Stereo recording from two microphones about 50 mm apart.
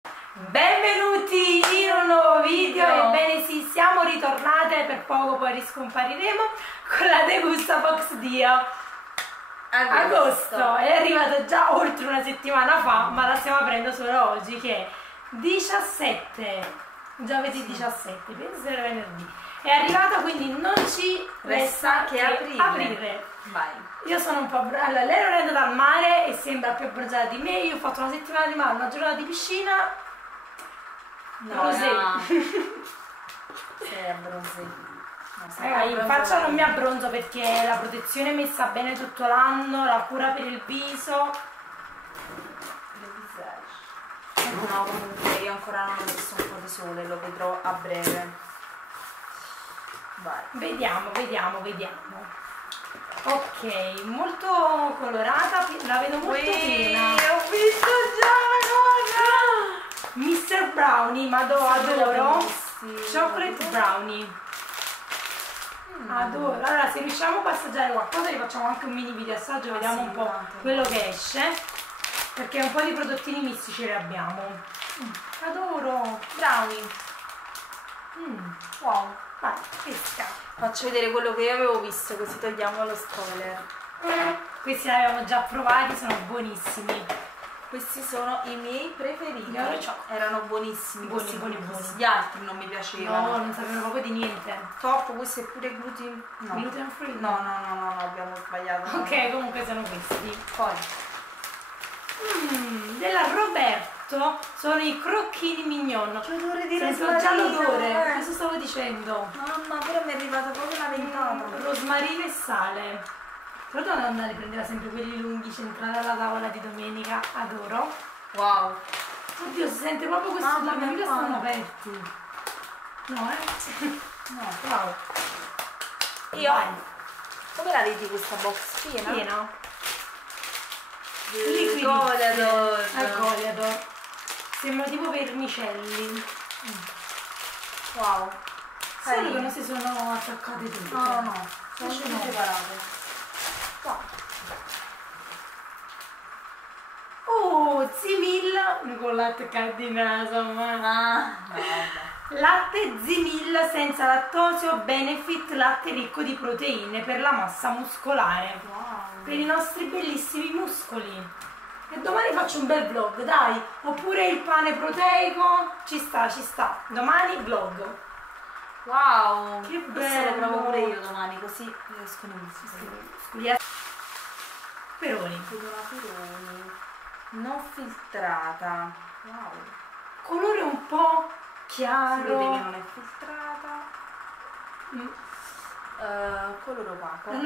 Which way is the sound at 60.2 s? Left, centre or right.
Right.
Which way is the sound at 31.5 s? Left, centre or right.
Centre.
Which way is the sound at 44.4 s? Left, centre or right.
Right.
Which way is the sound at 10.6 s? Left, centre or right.
Right.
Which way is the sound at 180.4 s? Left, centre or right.
Centre.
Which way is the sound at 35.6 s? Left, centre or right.
Right.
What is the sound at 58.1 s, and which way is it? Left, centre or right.
Clapping, centre.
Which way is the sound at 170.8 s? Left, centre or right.
Centre.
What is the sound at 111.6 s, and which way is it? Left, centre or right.
A woman's voice, right.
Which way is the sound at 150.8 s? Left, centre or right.
Centre.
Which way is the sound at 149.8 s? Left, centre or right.
Right.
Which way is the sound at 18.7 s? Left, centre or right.
Right.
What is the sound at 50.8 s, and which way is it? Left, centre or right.
A woman's voice, right.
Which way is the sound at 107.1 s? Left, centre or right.
Centre.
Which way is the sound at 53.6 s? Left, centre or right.
Right.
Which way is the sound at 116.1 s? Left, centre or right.
Centre.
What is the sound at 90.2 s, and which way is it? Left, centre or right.
Speech, centre.